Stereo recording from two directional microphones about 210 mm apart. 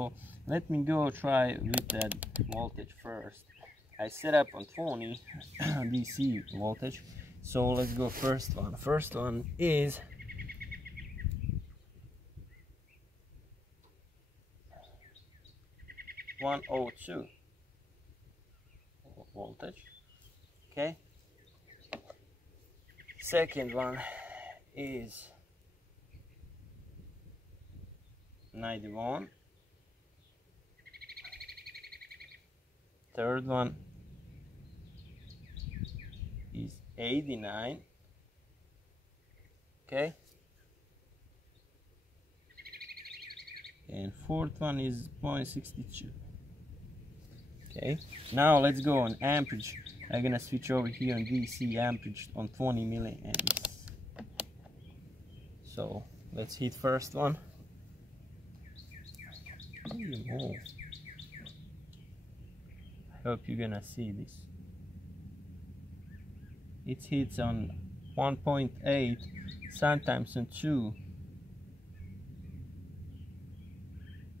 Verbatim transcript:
let me go try with that voltage first. I set up on phony D C voltage, so let's go first one. First one is one oh two voltage. Okay. Second one is ninety-one. Third one is eighty-nine. Okay. And fourth one is zero point six two. Okay. Now let's go on amperage. I'm gonna switch over here on D C amperage on twenty milliamps. So let's hit first one. Oh. I hope you're gonna see this. It hits on one point eight, sometimes on two.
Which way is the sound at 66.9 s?
10° right (ahead or behind).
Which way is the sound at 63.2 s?
5° right (ahead or behind).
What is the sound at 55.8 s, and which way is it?
Speech, 15° right (ahead or behind).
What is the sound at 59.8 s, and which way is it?
Speech, 5° right (ahead or behind).